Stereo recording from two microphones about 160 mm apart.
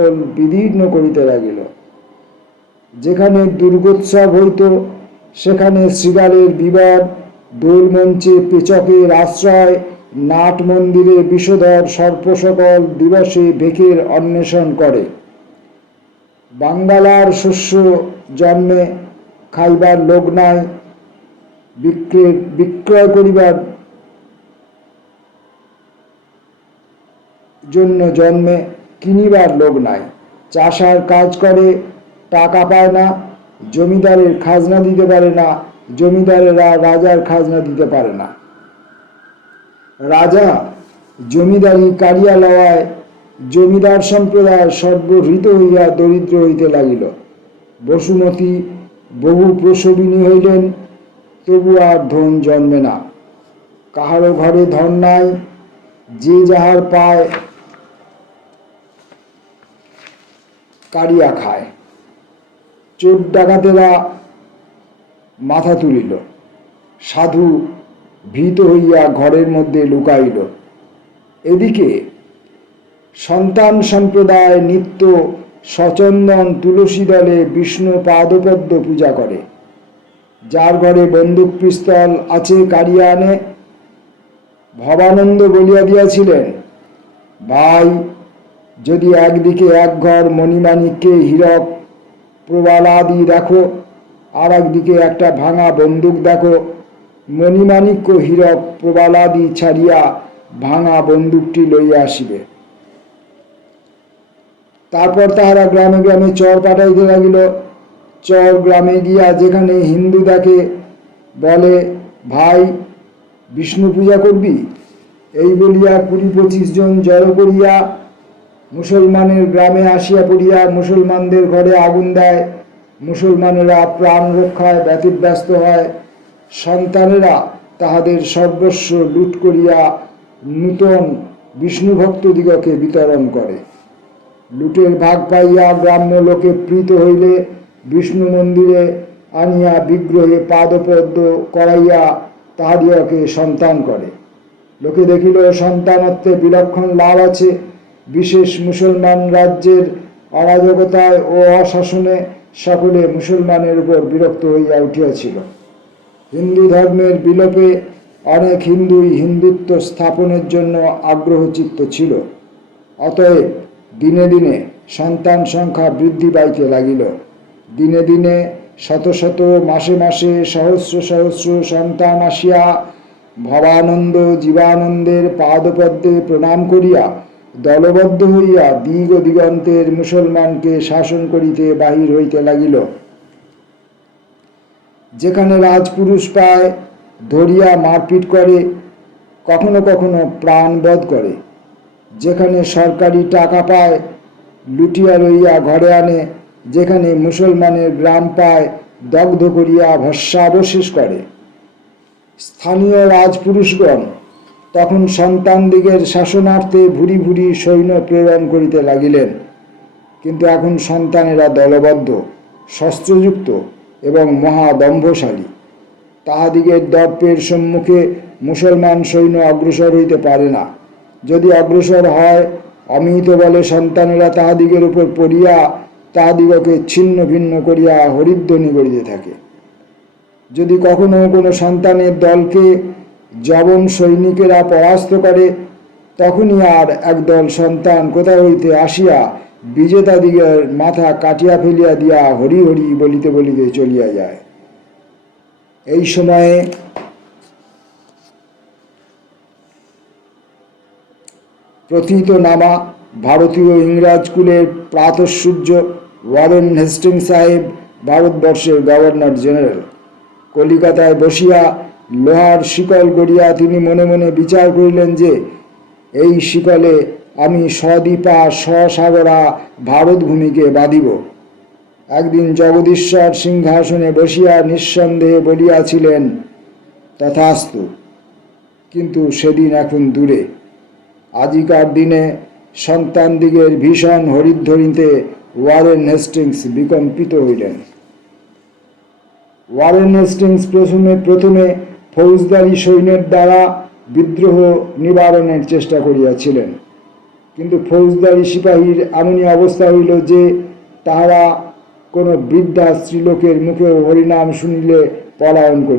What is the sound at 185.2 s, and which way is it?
A man's voice, 60° left (ahead or behind).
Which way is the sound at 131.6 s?
65° left (ahead or behind).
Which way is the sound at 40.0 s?
65° left (ahead or behind).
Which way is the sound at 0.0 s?
65° left (ahead or behind).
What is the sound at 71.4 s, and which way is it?
A man's voice, 60° left (ahead or behind).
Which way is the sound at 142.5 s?
60° left (ahead or behind).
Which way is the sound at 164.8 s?
65° left (ahead or behind).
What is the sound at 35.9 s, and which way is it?
A man's voice, 65° left (ahead or behind).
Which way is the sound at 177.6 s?
80° left.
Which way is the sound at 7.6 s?
65° left (ahead or behind).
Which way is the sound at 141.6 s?
90° left.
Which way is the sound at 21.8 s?
65° left (ahead or behind).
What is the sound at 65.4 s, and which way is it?
A man's voice, 60° left (ahead or behind).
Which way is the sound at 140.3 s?
75° left (ahead or behind).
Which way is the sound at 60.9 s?
60° left (ahead or behind).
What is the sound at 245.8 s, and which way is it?
A man's voice, 50° left (ahead or behind).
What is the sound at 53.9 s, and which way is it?
A man's voice, 65° left (ahead or behind).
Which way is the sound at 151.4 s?
60° left (ahead or behind).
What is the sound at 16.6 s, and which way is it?
A man's voice, 65° left (ahead or behind).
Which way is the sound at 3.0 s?
65° left (ahead or behind).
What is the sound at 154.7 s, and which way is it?
A man's voice, 55° left (ahead or behind).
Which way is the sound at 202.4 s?
65° left (ahead or behind).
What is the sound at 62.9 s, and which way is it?
A man's voice, 65° left (ahead or behind).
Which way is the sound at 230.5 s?
60° left (ahead or behind).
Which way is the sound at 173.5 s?
80° left.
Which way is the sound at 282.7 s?
60° left (ahead or behind).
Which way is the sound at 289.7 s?
55° left (ahead or behind).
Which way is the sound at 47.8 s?
65° left (ahead or behind).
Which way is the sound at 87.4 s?
65° left (ahead or behind).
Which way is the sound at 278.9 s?
60° left (ahead or behind).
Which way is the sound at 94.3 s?
60° left (ahead or behind).